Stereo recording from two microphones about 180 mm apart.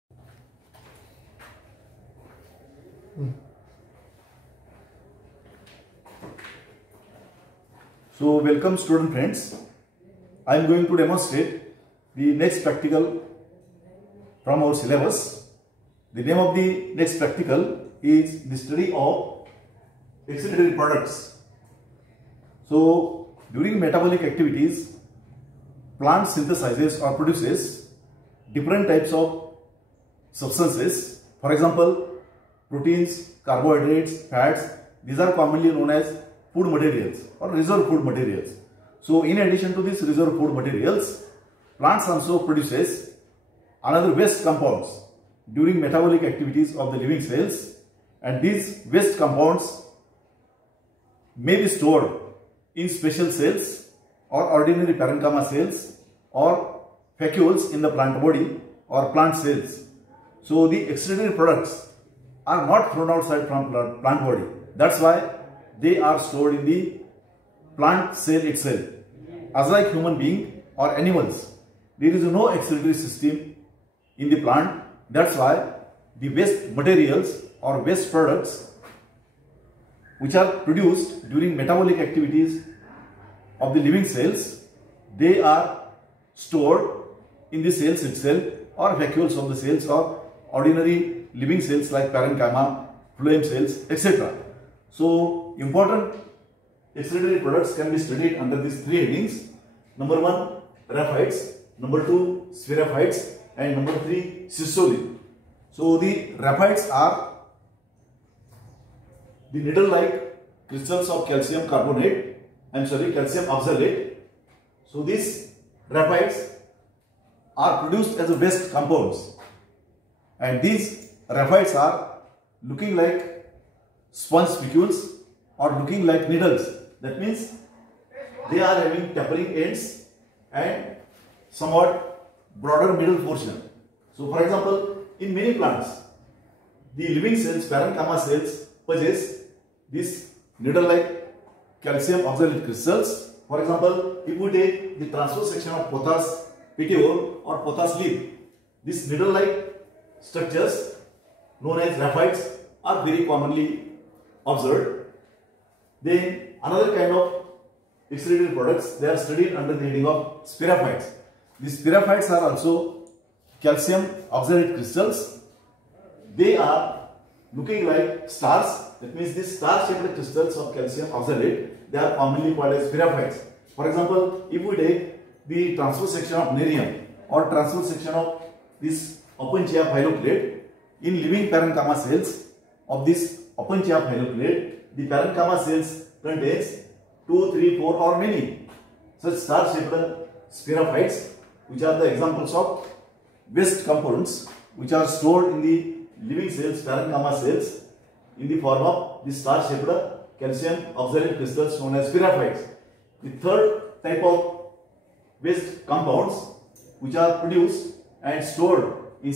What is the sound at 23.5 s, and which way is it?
A man's voice, 10° left (ahead or behind).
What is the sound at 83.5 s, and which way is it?
A man's voice, 10° left (ahead or behind).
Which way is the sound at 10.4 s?
15° left (ahead or behind).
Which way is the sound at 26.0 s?
15° left (ahead or behind).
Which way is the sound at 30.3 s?
15° left (ahead or behind).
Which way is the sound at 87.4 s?
5° left (ahead or behind).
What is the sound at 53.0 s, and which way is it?
A man's voice, 10° left (ahead or behind).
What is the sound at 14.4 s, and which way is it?
A man's voice, 10° left (ahead or behind).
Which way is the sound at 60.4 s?
10° left (ahead or behind).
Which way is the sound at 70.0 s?
10° left (ahead or behind).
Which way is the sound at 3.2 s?
25° left (ahead or behind).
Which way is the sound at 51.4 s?
10° left (ahead or behind).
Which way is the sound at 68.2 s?
10° left (ahead or behind).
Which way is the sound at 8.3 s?
10° left (ahead or behind).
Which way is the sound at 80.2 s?
10° left (ahead or behind).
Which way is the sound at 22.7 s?
10° left (ahead or behind).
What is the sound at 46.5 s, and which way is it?
A man's voice, 10° left (ahead or behind).